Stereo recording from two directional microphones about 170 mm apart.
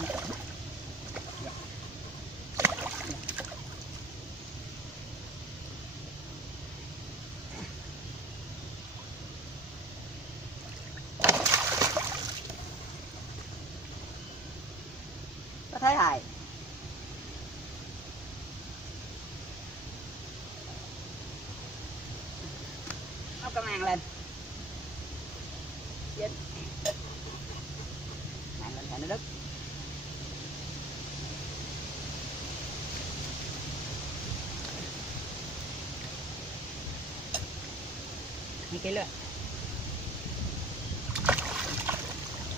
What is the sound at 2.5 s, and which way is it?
Rowboat, 15° right (ahead or behind).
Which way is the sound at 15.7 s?
15° left (ahead or behind).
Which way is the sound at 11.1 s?
15° right (ahead or behind).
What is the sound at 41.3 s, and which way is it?
Boat, 10° right (ahead or behind).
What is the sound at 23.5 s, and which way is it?
Speech, centre (ahead or behind).